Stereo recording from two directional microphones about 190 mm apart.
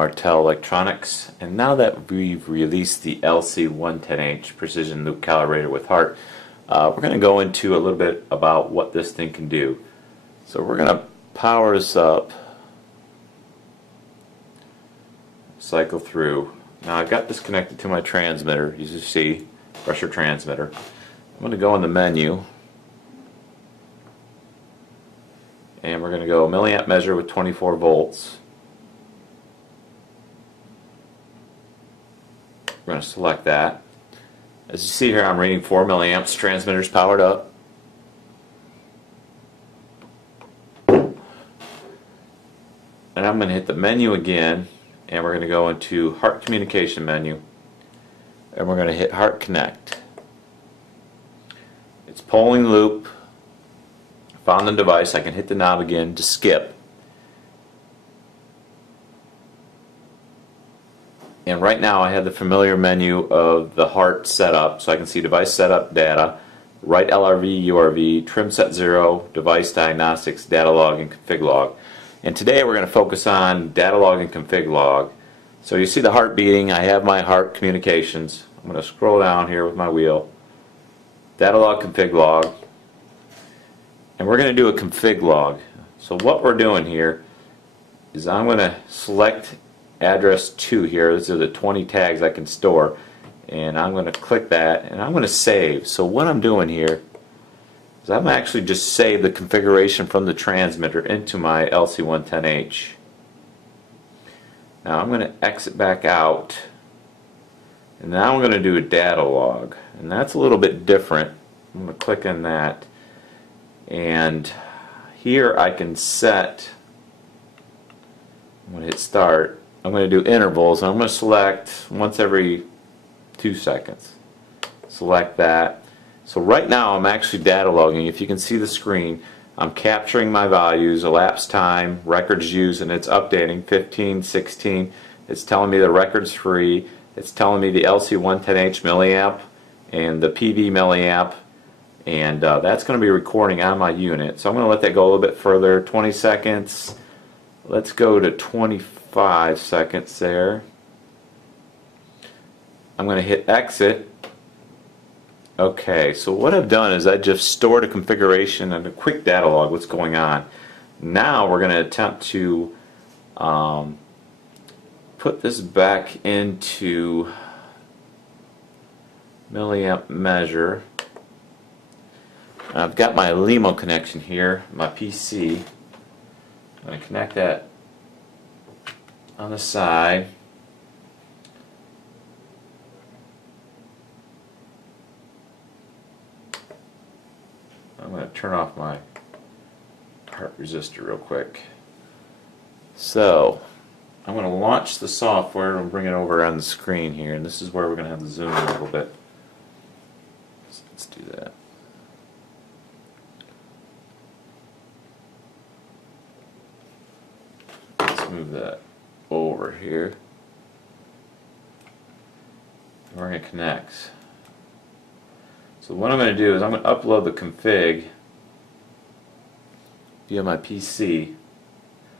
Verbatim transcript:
Martel Electronics, and now that we've released the L C one ten H precision loop calibrator with heart, uh, we're going to go into a little bit about what this thing can do. So we're going to power this up, cycle through. Now I've got this connected to my transmitter, as you see, pressure transmitter. I'm going to go in the menu, and we're going to go milliamp measure with twenty-four volts. We're going to select that. As you see here, I'm reading four milliamps. Transmitter's powered up. And I'm going to hit the menu again, and we're going to go into Heart Communication menu, and we're going to hit Heart Connect. It's polling loop. Found the device. I can hit the knob again to skip. And right now I have the familiar menu of the heart setup, so I can see device setup data, write L R V, U R V, trim set zero, device diagnostics, data log, and config log. And today we're going to focus on data log and config log. So you see the heart beating. I have my heart communications. I'm going to scroll down here with my wheel. Data log, config log. And we're going to do a config log. So what we're doing here is I'm going to select address two here. These are the twenty tags I can store, and I'm going to click that, and I'm going to save. So what I'm doing here is I'm actually just save the configuration from the transmitter into my L C one ten H. Now I'm going to exit back out, and now I'm going to do a data log, and that's a little bit different. I'm going to click on that, and here I can set, I'm going to hit start. I'm going to do intervals, and I'm going to select once every two seconds. Select that. So right now I'm actually data logging. If you can see the screen, I'm capturing my values, elapsed time, records used, and it's updating fifteen, sixteen. It's telling me the record's free. It's telling me the L C one ten H milliamp and the P V milliamp, and uh, that's going to be recording on my unit. So I'm going to let that go a little bit further. twenty seconds. Let's go to twenty-five seconds there. I'm going to hit exit. Okay, so what I've done is I just stored a configuration and a quick data log, what's going on. Now we're going to attempt to um, put this back into milliamp measure. I've got my Limo connection here, my P C. I'm going to connect that on the side. I'm going to turn off my heart resistor real quick. So I'm going to launch the software and bring it over on the screen here, and this is where we're going to have to zoom in a little bit. So let's do that. Move that over here. We're going to connect. So what I'm going to do is I'm going to upload the config via my P C.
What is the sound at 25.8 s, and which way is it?
Speech, 20° left (ahead or behind).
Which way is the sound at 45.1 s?
20° left (ahead or behind).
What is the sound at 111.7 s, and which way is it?
Speech, 20° left (ahead or behind).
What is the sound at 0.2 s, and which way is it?
Speech, 20° left (ahead or behind).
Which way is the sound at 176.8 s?
15° left (ahead or behind).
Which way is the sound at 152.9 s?
20° left (ahead or behind).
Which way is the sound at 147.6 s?
20° left (ahead or behind).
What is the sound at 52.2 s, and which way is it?
Speech, 20° left (ahead or behind).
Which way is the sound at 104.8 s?
20° left (ahead or behind).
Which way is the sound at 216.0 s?
20° left (ahead or behind).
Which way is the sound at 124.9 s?
20° left (ahead or behind).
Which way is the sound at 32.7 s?
Centre (ahead or behind).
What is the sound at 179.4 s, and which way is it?
Speech, 15° left (ahead or behind).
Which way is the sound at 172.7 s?
20° left (ahead or behind).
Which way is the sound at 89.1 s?
20° left (ahead or behind).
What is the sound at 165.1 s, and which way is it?
Speech, 20° left (ahead or behind).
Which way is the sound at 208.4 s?
20° left (ahead or behind).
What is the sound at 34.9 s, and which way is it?
Speech, 20° left (ahead or behind).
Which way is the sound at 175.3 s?
Centre (ahead or behind).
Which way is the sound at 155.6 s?
20° left (ahead or behind).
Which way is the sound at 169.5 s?
20° left (ahead or behind).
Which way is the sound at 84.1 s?
20° left (ahead or behind).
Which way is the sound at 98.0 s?
20° left (ahead or behind).